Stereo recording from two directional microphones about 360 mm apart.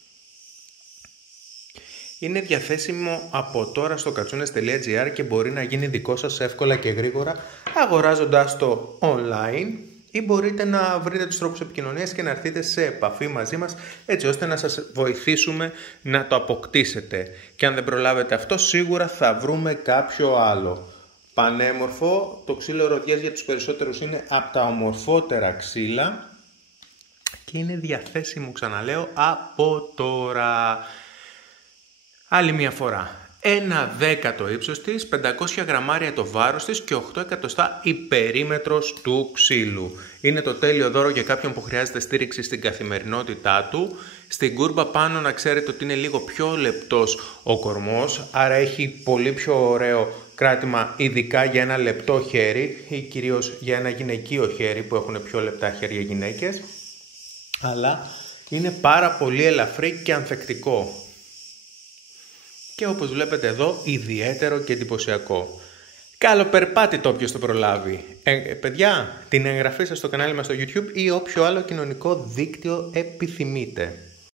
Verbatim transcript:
Είναι διαθέσιμο από τώρα στο κατσούνες τελεία τζι άρ και μπορεί να γίνει δικό σας εύκολα και γρήγορα αγοράζοντας το online, ή μπορείτε να βρείτε τους τρόπους επικοινωνίας και να έρθετε σε επαφή μαζί μας έτσι ώστε να σας βοηθήσουμε να το αποκτήσετε. Και αν δεν προλάβετε αυτό, σίγουρα θα βρούμε κάποιο άλλο. Πανέμορφο, το ξύλο ροδιές για τους περισσότερους είναι από τα ομορφότερα ξύλα και είναι διαθέσιμο, ξαναλέω, από τώρα. Άλλη μια φορά, ένα δέκατο ύψος της, πεντακόσια γραμμάρια το βάρος της και οκτώ εκατοστά η περίμετρος του ξύλου. Είναι το τέλειο δώρο για κάποιον που χρειάζεται στήριξη στην καθημερινότητά του. Στην κούρμπα πάνω να ξέρετε ότι είναι λίγο πιο λεπτός ο κορμός, άρα έχει πολύ πιο ωραίο κράτημα, ειδικά για ένα λεπτό χέρι ή κυρίως για ένα γυναικείο χέρι που έχουν πιο λεπτά χέρια γυναίκες. Αλλά είναι πάρα πολύ ελαφρύ και ανθεκτικό. Και όπως βλέπετε εδώ, ιδιαίτερο και εντυπωσιακό. Καλό περπάτητο όποιος το προλάβει. Ε, παιδιά, την εγγραφή σας στο κανάλι μας στο YouTube ή όποιο άλλο κοινωνικό δίκτυο επιθυμείτε.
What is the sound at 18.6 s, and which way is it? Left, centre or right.
Speech, centre.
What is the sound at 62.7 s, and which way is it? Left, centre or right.
Speech, centre.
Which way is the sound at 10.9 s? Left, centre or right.
Centre.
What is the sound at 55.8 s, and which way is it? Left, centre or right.
Speech, centre.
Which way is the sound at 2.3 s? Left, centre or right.
Centre.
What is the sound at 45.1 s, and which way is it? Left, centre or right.
A man's voice, centre.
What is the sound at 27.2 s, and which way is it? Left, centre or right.
Speech, centre.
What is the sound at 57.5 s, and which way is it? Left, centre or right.
Speech, centre.